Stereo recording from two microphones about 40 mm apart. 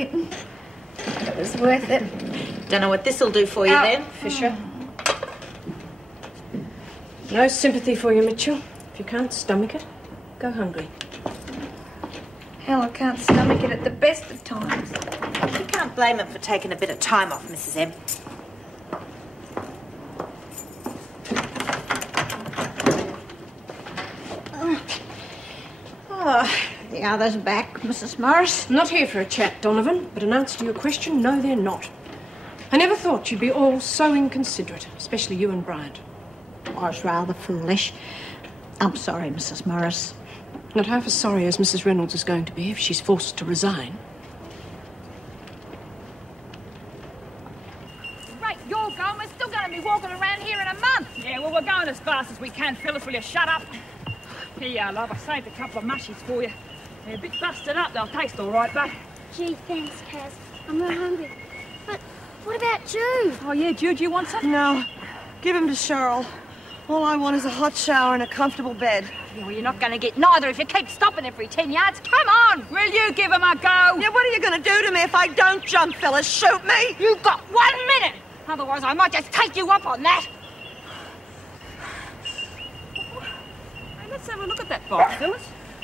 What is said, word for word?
It was worth it. Don't know what this will do for you oh. then, Fisher. No sympathy for you, Mitchell. If you can't stomach it, go hungry. Hell, I can't stomach it at the best of times. You can't blame him for taking a bit of time off, Missus M. Oh, the others back, Missus Morris? Not here for a chat, Donovan, but in answer to your question, no, they're not. I never thought you'd be all so inconsiderate, especially you and Bryant. I was rather foolish. I'm sorry, Missus Morris. Not half as sorry as Missus Reynolds is going to be if she's forced to resign. Right, you're going. We're still going to be walking around here in a month. Yeah, well, we're going as fast as we can. Phyllis, will you shut up? Here you are, love. I saved a couple of mushies for you. They're a bit busted up. They'll taste all right, but... Gee, thanks, Kaz. I'm real hungry. But what about Jude? Oh, yeah, Jude, you want some? No. Give him to Cheryl. All I want is a hot shower and a comfortable bed. Yeah, well, you're not going to get neither if you keep stopping every ten yards. Come on! Will you give him a go? Yeah, what are you going to do to me if I don't jump, Phyllis? Shoot me? You've got one minute! Otherwise, I might just take you up on that. Hey, let's have a look at that box, Phyllis.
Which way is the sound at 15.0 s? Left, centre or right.
Centre.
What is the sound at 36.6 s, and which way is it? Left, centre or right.
Speech, centre.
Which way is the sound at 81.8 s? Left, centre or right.
Centre.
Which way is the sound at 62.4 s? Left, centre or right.
Centre.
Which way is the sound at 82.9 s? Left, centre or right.
Centre.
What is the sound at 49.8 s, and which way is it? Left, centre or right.
Speech, centre.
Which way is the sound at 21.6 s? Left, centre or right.
Centre.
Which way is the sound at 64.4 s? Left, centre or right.
Centre.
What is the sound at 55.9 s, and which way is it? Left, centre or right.
Speech, left.